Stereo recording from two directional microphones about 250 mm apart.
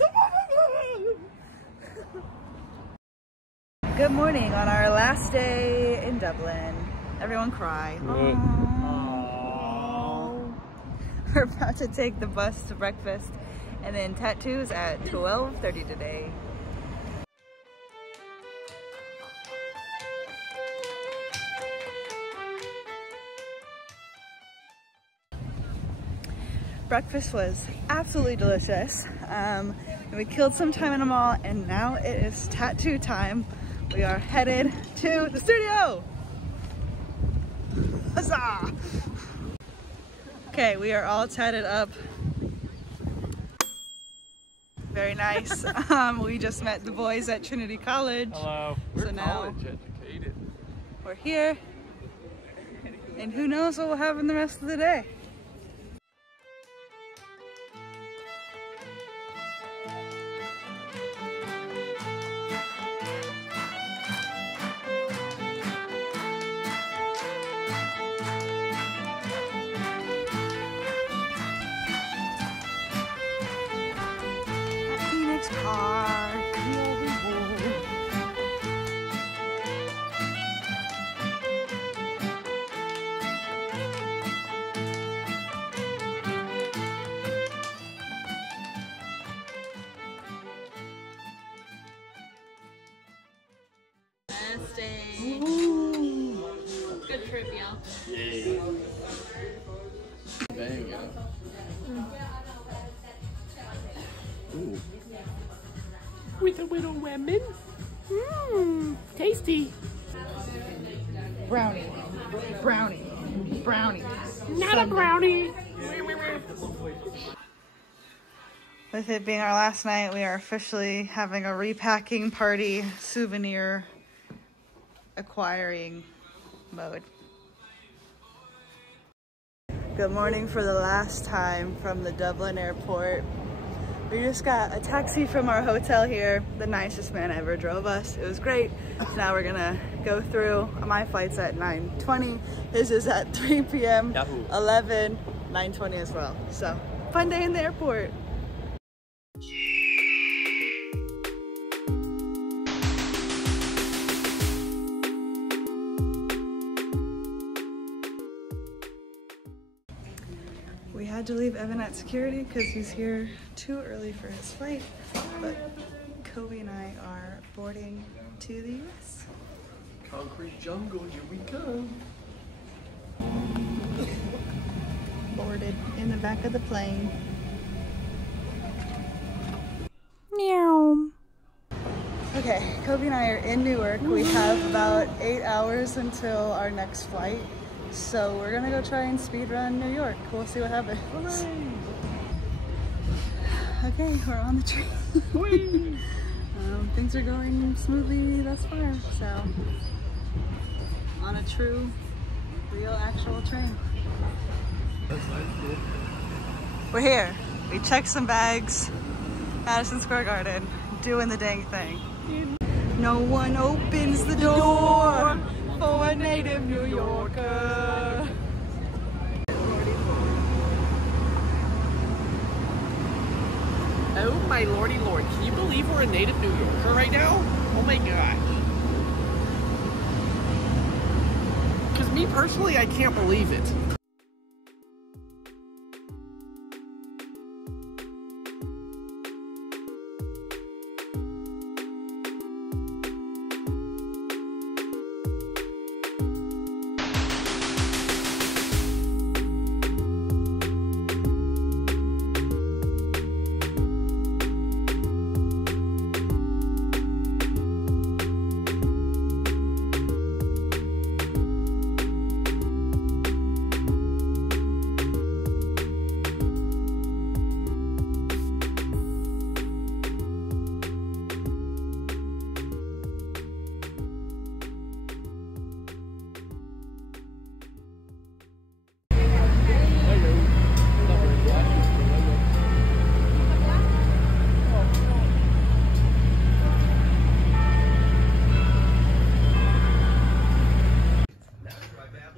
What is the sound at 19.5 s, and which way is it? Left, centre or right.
Music, centre.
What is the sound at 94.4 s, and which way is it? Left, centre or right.
Music, left.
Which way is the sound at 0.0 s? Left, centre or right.
Right.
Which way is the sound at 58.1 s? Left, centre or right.
Centre.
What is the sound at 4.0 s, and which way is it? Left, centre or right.
Speech, centre.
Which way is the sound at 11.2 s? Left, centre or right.
Centre.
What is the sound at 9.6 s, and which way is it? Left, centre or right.
Vehicle, left.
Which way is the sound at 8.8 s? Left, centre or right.
Centre.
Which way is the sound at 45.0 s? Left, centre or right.
Centre.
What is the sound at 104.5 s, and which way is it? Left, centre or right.
Music, centre.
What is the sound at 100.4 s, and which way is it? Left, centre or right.
Speech, centre.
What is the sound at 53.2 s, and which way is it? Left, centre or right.
Speech, centre.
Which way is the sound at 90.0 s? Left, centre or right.
Centre.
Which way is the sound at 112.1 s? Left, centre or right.
Centre.